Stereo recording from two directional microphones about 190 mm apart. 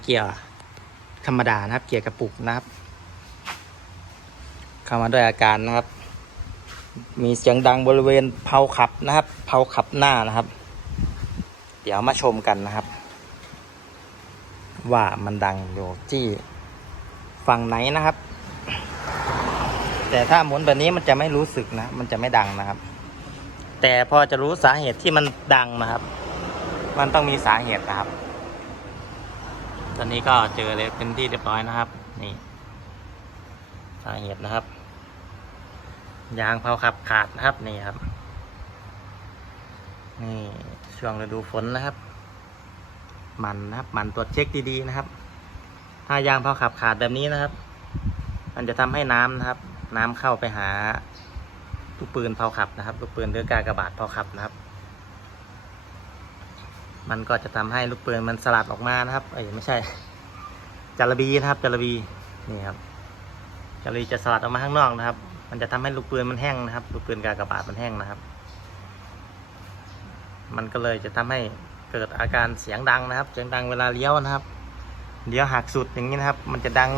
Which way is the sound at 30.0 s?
5° left (ahead or behind).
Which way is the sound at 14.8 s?
10° left (ahead or behind).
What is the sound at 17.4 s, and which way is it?
Speech, 10° left (ahead or behind).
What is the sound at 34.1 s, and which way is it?
Speech, 10° left (ahead or behind).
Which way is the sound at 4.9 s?
5° left (ahead or behind).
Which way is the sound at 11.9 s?
10° left (ahead or behind).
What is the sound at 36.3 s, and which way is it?
Speech, 5° left (ahead or behind).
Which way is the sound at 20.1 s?
Centre (ahead or behind).